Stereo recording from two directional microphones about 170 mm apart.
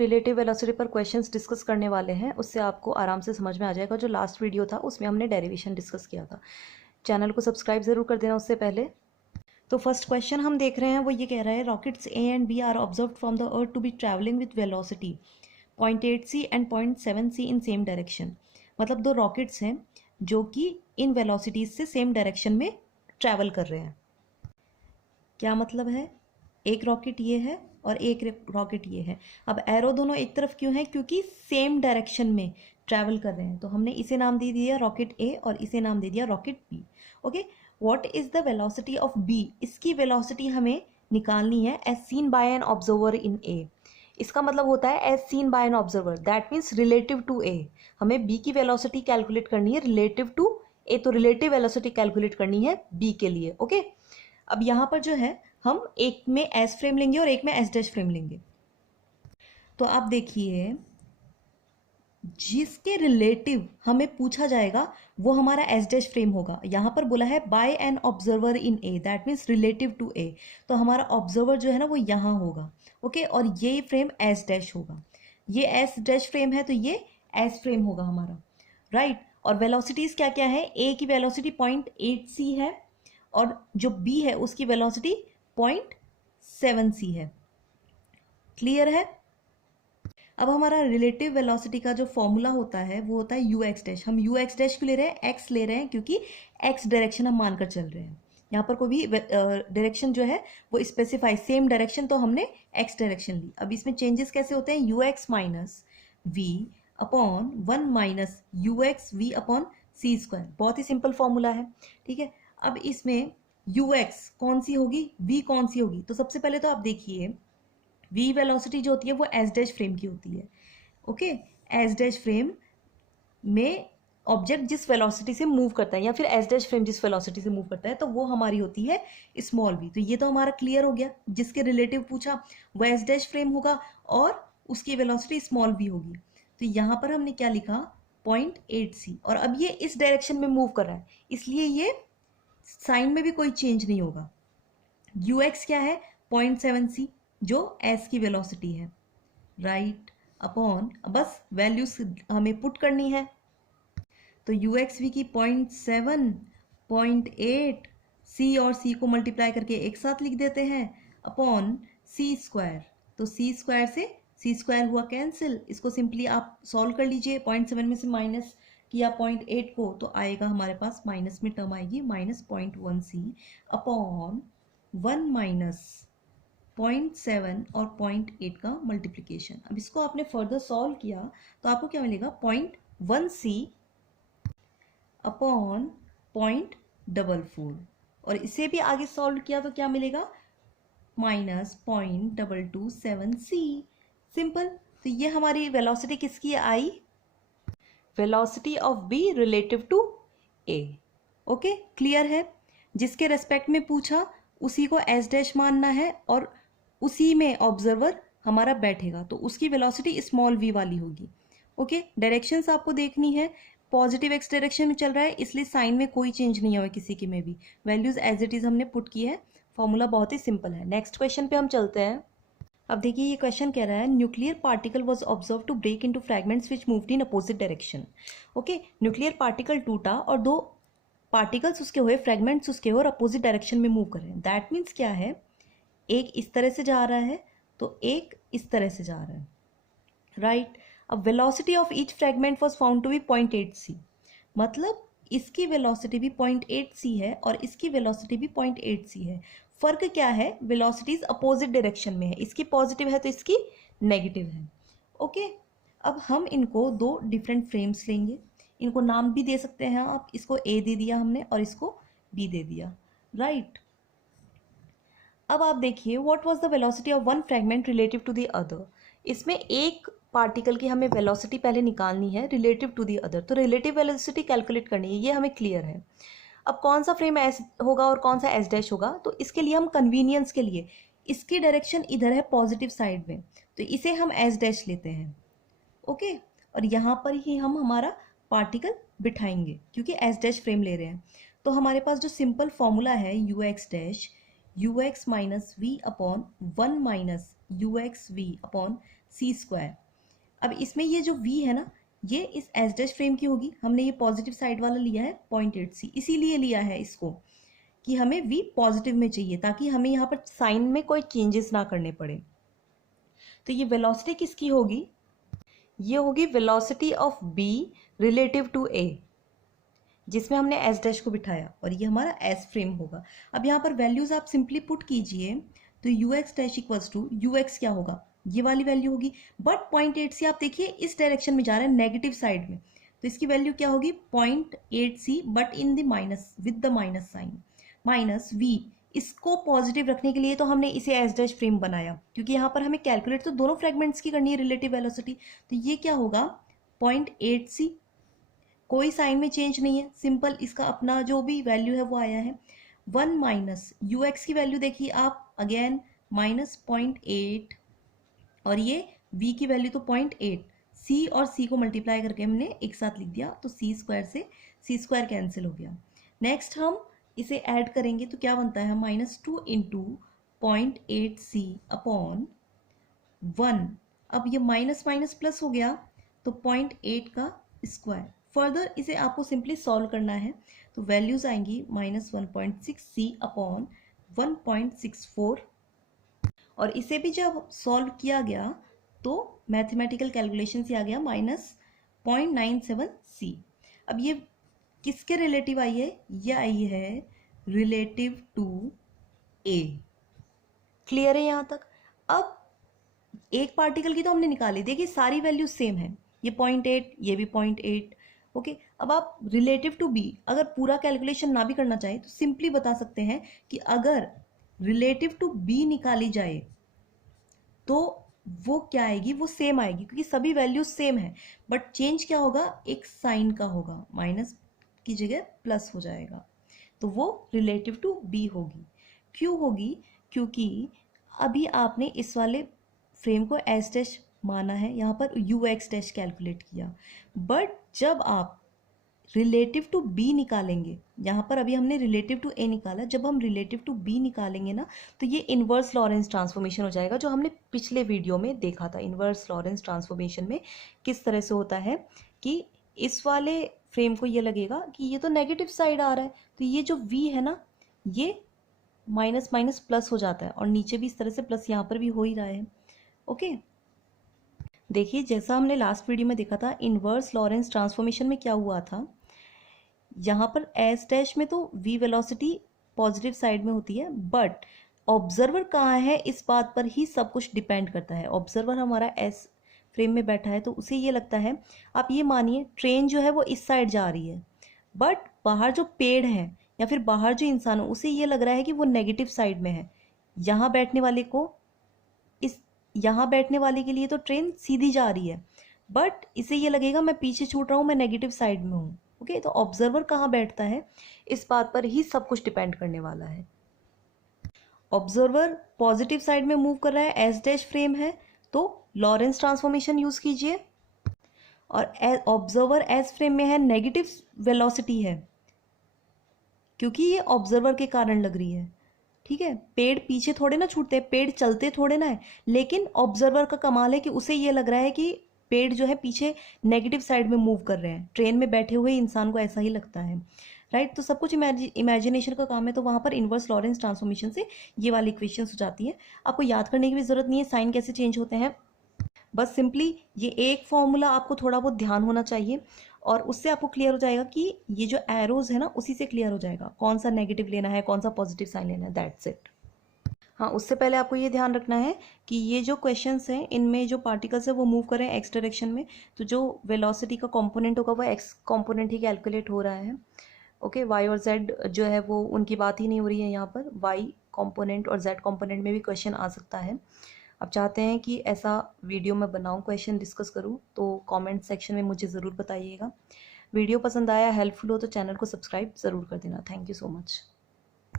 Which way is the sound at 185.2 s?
55° left (ahead or behind).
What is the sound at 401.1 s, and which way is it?
A woman's voice, 35° left (ahead or behind).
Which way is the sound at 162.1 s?
60° left (ahead or behind).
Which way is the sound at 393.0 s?
40° left (ahead or behind).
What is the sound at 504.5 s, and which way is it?
A woman's voice, 45° left (ahead or behind).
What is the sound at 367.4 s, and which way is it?
A woman's voice, 30° left (ahead or behind).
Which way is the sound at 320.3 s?
35° left (ahead or behind).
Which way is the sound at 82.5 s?
30° left (ahead or behind).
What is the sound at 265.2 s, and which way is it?
A woman's voice, 45° left (ahead or behind).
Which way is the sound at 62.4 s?
50° left (ahead or behind).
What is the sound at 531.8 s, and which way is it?
Speech, 45° left (ahead or behind).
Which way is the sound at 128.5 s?
50° left (ahead or behind).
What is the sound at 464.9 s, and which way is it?
A woman's voice, 35° left (ahead or behind).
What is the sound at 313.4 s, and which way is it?
A woman's voice, 40° left (ahead or behind).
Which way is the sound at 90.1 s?
50° left (ahead or behind).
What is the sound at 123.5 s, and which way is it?
A woman's voice, 55° left (ahead or behind).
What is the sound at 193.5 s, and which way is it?
A woman's voice, 40° left (ahead or behind).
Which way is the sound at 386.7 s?
35° left (ahead or behind).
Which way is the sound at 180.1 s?
35° left (ahead or behind).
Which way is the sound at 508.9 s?
45° left (ahead or behind).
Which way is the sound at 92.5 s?
55° left (ahead or behind).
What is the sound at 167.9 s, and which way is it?
Speech, 35° left (ahead or behind).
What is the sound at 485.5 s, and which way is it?
Speech, 45° left (ahead or behind).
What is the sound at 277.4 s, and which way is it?
A woman's voice, 30° left (ahead or behind).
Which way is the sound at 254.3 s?
35° left (ahead or behind).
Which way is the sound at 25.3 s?
45° left (ahead or behind).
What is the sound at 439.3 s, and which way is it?
Speech, 45° left (ahead or behind).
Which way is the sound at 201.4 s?
50° left (ahead or behind).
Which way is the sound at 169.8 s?
55° left (ahead or behind).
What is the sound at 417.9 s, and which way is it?
A woman's voice, 60° left (ahead or behind).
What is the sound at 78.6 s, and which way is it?
Speech, 45° left (ahead or behind).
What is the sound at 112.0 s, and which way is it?
A woman's voice, 50° left (ahead or behind).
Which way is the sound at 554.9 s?
40° left (ahead or behind).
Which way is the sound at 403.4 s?
50° left (ahead or behind).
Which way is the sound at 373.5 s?
55° left (ahead or behind).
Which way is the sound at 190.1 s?
50° left (ahead or behind).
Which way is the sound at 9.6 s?
35° left (ahead or behind).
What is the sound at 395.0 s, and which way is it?
A woman's voice, 55° left (ahead or behind).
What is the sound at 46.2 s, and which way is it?
A woman's voice, 30° left (ahead or behind).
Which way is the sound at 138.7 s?
55° left (ahead or behind).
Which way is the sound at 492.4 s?
40° left (ahead or behind).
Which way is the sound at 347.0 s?
55° left (ahead or behind).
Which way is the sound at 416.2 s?
55° left (ahead or behind).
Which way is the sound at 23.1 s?
40° left (ahead or behind).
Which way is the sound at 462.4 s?
40° left (ahead or behind).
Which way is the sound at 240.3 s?
45° left (ahead or behind).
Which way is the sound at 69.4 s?
50° left (ahead or behind).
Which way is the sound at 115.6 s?
55° left (ahead or behind).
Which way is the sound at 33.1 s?
30° left (ahead or behind).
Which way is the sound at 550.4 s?
20° left (ahead or behind).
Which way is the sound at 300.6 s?
50° left (ahead or behind).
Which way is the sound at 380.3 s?
50° left (ahead or behind).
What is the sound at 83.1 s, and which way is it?
A woman's voice, 45° left (ahead or behind).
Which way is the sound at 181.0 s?
45° left (ahead or behind).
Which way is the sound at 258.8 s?
35° left (ahead or behind).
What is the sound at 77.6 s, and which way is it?
A woman's voice, 25° left (ahead or behind).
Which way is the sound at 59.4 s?
45° left (ahead or behind).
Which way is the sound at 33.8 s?
40° left (ahead or behind).